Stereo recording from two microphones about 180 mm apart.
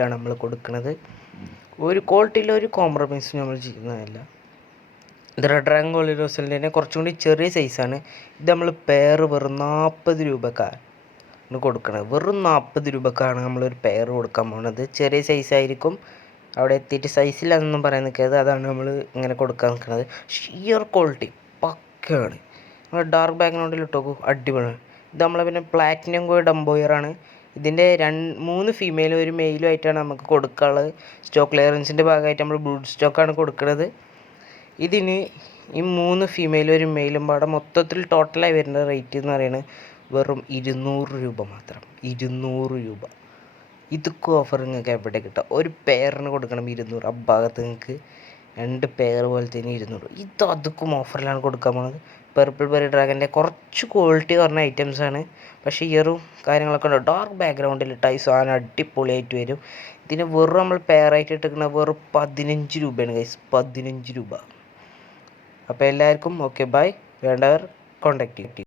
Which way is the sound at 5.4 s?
10° left (ahead or behind).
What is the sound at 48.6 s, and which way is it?
Speech, 10° left (ahead or behind).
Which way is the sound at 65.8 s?
15° left (ahead or behind).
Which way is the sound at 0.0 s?
10° left (ahead or behind).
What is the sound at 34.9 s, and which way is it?
Speech, 15° left (ahead or behind).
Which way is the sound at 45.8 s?
10° left (ahead or behind).